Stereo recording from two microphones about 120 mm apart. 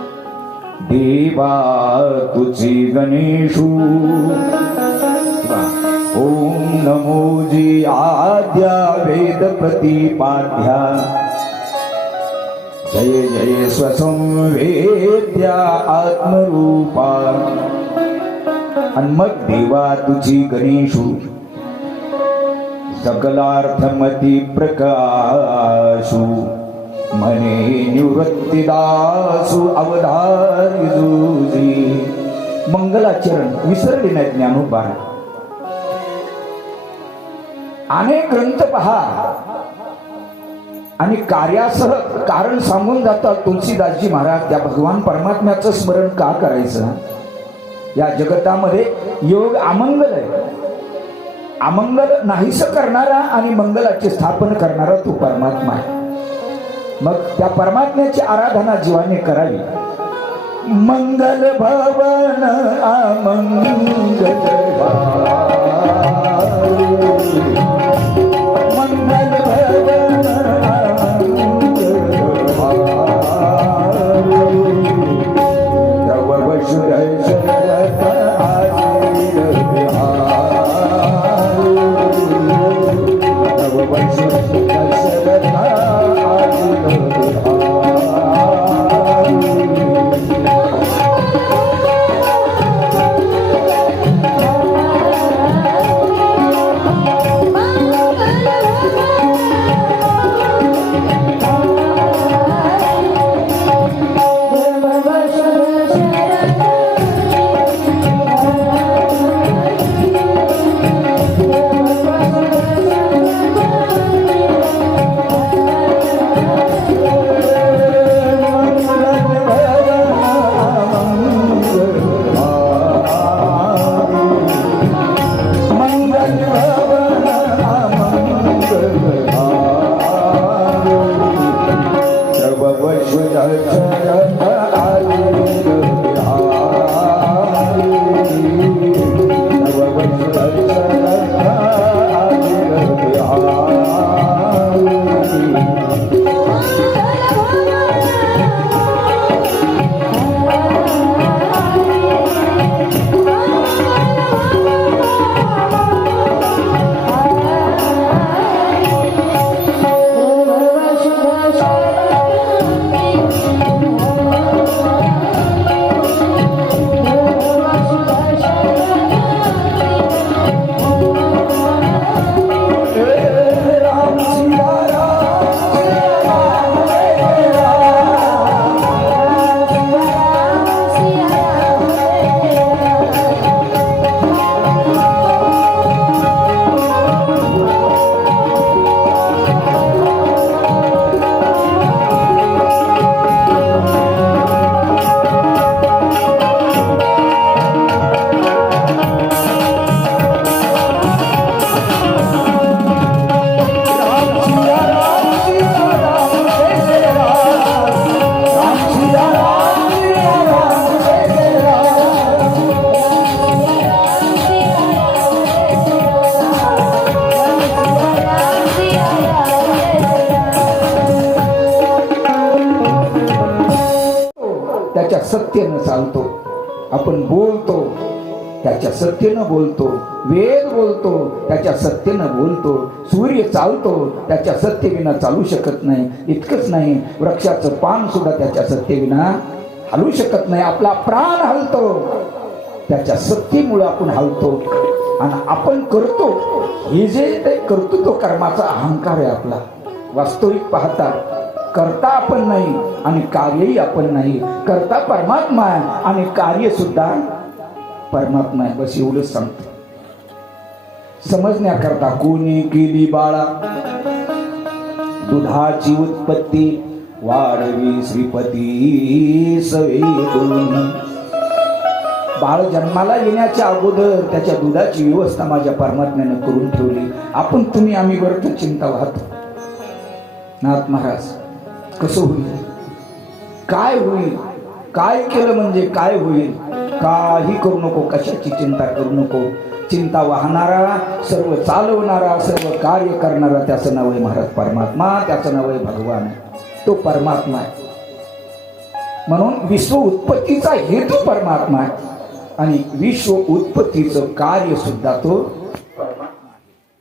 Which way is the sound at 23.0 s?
30° right (ahead or behind).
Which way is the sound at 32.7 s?
30° right (ahead or behind).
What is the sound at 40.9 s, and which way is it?
A man's voice, 30° right (ahead or behind).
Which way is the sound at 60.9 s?
30° right (ahead or behind).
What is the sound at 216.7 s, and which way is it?
Music, 15° right (ahead or behind).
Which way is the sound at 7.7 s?
25° right (ahead or behind).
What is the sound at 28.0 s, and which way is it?
A man's voice, 25° right (ahead or behind).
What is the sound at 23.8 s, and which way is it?
A man's voice, 25° right (ahead or behind).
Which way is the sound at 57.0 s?
30° right (ahead or behind).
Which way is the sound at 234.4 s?
25° right (ahead or behind).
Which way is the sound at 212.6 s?
45° right (ahead or behind).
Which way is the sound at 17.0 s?
30° right (ahead or behind).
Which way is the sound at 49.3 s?
25° right (ahead or behind).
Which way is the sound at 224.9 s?
20° right (ahead or behind).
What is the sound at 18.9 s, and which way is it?
Mantra, 30° right (ahead or behind).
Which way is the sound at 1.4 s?
25° right (ahead or behind).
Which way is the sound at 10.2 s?
30° right (ahead or behind).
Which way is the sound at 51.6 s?
25° right (ahead or behind).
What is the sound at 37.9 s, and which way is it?
A man's voice, 30° right (ahead or behind).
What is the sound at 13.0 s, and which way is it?
Mantra, 30° right (ahead or behind).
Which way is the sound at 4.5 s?
25° right (ahead or behind).